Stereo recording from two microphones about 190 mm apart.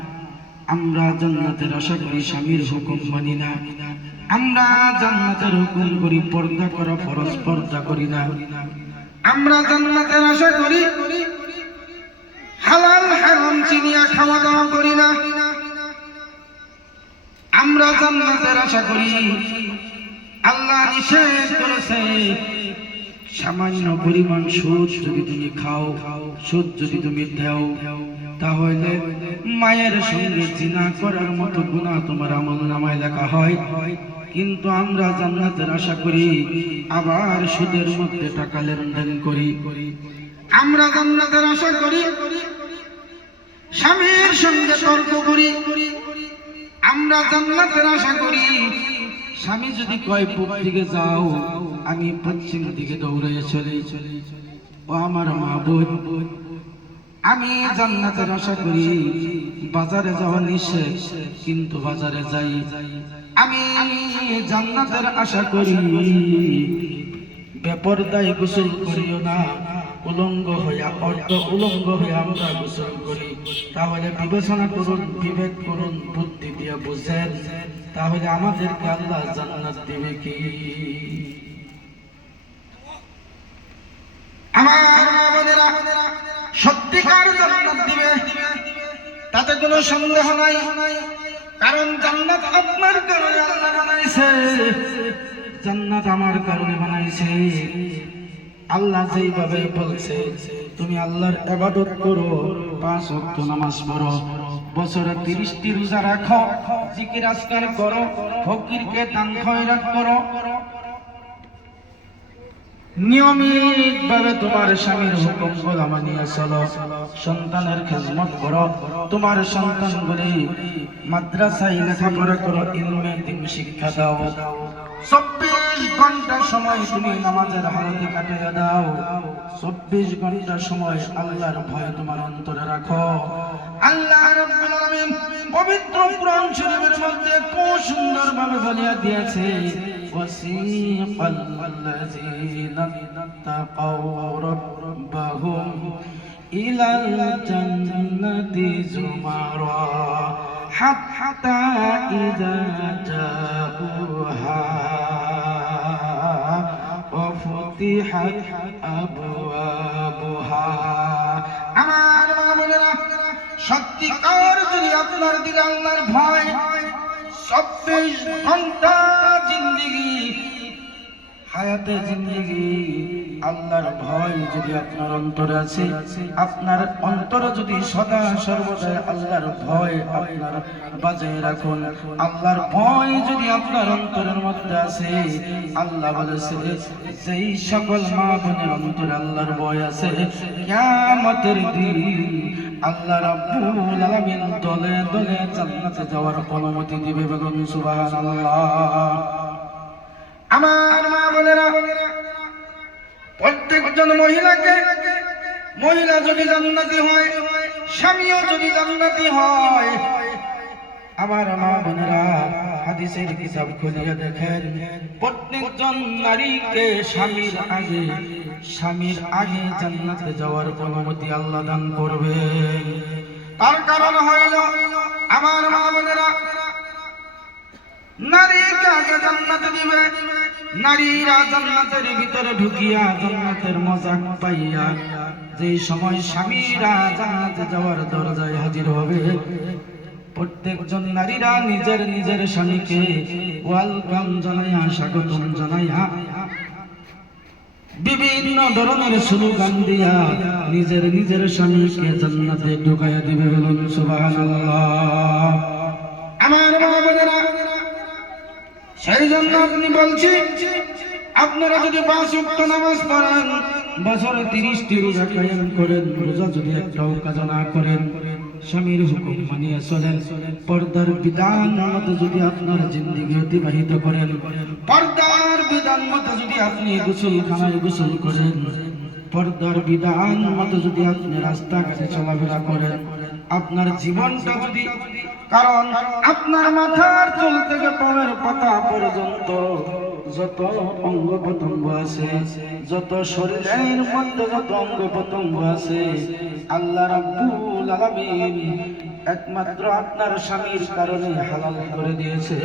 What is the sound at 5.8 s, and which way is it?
Speech, 60° right (ahead or behind).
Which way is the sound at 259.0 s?
35° right (ahead or behind).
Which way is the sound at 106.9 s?
30° right (ahead or behind).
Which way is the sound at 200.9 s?
40° right (ahead or behind).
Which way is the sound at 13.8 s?
20° right (ahead or behind).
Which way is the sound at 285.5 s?
30° right (ahead or behind).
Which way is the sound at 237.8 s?
30° right (ahead or behind).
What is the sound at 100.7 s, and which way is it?
A man's voice, 35° right (ahead or behind).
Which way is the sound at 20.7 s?
50° right (ahead or behind).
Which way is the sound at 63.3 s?
30° right (ahead or behind).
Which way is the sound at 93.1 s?
60° right (ahead or behind).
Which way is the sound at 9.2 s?
70° right (ahead or behind).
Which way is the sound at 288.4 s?
35° right (ahead or behind).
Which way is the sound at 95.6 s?
50° right (ahead or behind).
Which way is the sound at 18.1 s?
45° right (ahead or behind).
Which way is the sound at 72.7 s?
55° right (ahead or behind).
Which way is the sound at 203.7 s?
55° right (ahead or behind).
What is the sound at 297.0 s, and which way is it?
A man's voice, 25° right (ahead or behind).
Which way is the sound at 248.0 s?
35° right (ahead or behind).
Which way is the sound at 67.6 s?
50° right (ahead or behind).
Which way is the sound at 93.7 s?
35° right (ahead or behind).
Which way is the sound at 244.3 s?
30° right (ahead or behind).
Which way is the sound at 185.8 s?
30° right (ahead or behind).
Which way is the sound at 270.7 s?
40° right (ahead or behind).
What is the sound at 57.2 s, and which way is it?
A man's voice, 30° right (ahead or behind).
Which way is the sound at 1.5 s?
45° right (ahead or behind).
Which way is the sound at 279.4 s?
40° right (ahead or behind).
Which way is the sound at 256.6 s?
35° right (ahead or behind).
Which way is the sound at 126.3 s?
30° right (ahead or behind).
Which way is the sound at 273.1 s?
60° right (ahead or behind).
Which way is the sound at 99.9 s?
30° right (ahead or behind).